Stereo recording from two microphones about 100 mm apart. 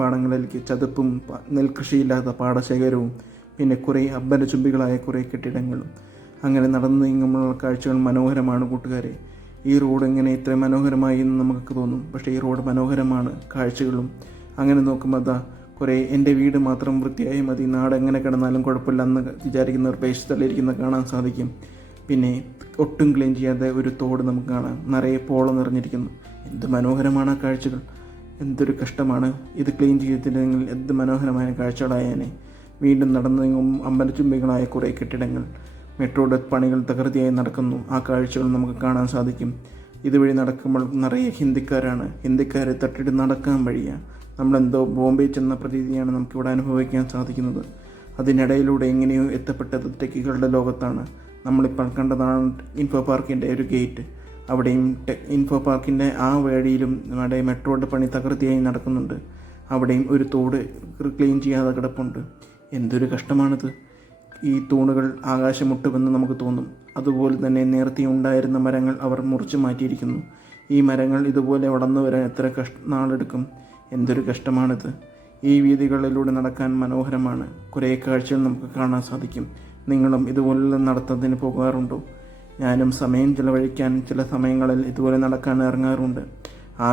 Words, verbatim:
പാടങ്ങളിലേക്ക് ചതുപ്പും നെൽകൃഷിയില്ലാത്ത പാടശേഖരവും പിന്നെ കുറേ അമ്പലചുംബികളായ കുറേ കെട്ടിടങ്ങളും. അങ്ങനെ നടന്നു നീങ്ങുമ്പോൾ കാഴ്ചകൾ മനോഹരമാണ് കൂട്ടുകാരെ. ഈ റോഡ് എങ്ങനെ ഇത്ര മനോഹരമായി എന്ന് നമുക്ക് തോന്നും. പക്ഷേ ഈ റോഡ് മനോഹരമാണ്, കാഴ്ചകളും. അങ്ങനെ നോക്കുമ്പോൾ അതാ കുറേ എൻ്റെ വീട് മാത്രം വൃത്തിയായി മതി, നാട് എങ്ങനെ കിടന്നാലും കുഴപ്പമില്ല എന്ന് വിചാരിക്കുന്നവർ പേശത്തള്ളിയിരിക്കുന്ന കാണാൻ സാധിക്കും. പിന്നെ ഒട്ടും ക്ലീൻ ചെയ്യാതെ ഒരു തോട് നമുക്ക് കാണാം, നിറയെ പോളം നിറഞ്ഞിരിക്കുന്നു. എന്ത് മനോഹരമാണ് ആ കാഴ്ചകൾ, എന്തൊരു കഷ്ടമാണ് ഇത് ക്ലീൻ ചെയ്തില്ലെങ്കിൽ എന്ത് മനോഹരമായ കാഴ്ചകളായേനെ. വീണ്ടും നടന്നു നീങ്ങും അമ്പലചുംബികളായ കുറേ കെട്ടിടങ്ങൾ, മെട്രോയുടെ പണികൾ തകൃതിയായി നടക്കുന്നു, ആ കാഴ്ചകൾ നമുക്ക് കാണാൻ സാധിക്കും. ഇതുവഴി നടക്കുമ്പോൾ നിറയെ ഹിന്ദിക്കാരാണ്, ഹിന്ദിക്കാരെ തട്ടിട്ട് നടക്കാൻ വഴിയാണ്. നമ്മളെന്തോ ബോംബെ ചെന്ന പ്രതീതിയാണ് നമുക്കിവിടെ അനുഭവിക്കാൻ സാധിക്കുന്നത്. അതിനിടയിലൂടെ എങ്ങനെയോ എത്തപ്പെട്ടത് ടെക്കുകളുടെ ലോകത്താണ്. നമ്മളിപ്പോൾ കണ്ടതാണ് ഇൻഫോ പാർക്കിൻ്റെ ഒരു ഗേറ്റ്. അവിടെയും ടെ ഇൻഫോ പാർക്കിൻ്റെ ആ വഴിയിലും നമ്മുടെ മെട്രോയുടെ പണി തകൃതിയായി നടക്കുന്നുണ്ട്. അവിടെയും ഒരു തോട് ക്ലീൻ ചെയ്യാതെ കിടപ്പുണ്ട്. എന്തൊരു കഷ്ടമാണിത്. ഈ തൂണുകൾ ആകാശം മുട്ടുമെന്ന് നമുക്ക് തോന്നും. അതുപോലെ തന്നെ നേരത്തെ ഉണ്ടായിരുന്ന മരങ്ങൾ അവർ മുറിച്ച് മാറ്റിയിരിക്കുന്നു. ഈ മരങ്ങൾ ഇതുപോലെ വളർന്നു വരാൻ എത്ര കഷ്ട നാളെടുക്കും. എന്തൊരു കഷ്ടമാണിത്. ഈ വീഥികളിലൂടെ നടക്കാൻ മനോഹരമാണ്, കുറേ കാഴ്ചകൾ നമുക്ക് കാണാൻ സാധിക്കും. നിങ്ങളും ഇതുപോലെ നടത്തത്തിന് പോകാറുണ്ടോ? ഞാനും സമയം ചിലവഴിക്കാൻ ചില സമയങ്ങളിൽ ഇതുപോലെ നടക്കാൻ ഇറങ്ങാറുണ്ട്.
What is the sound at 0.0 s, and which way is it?
A man's voice, 25° right (ahead or behind).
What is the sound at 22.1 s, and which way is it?
A man's voice, 25° right (ahead or behind).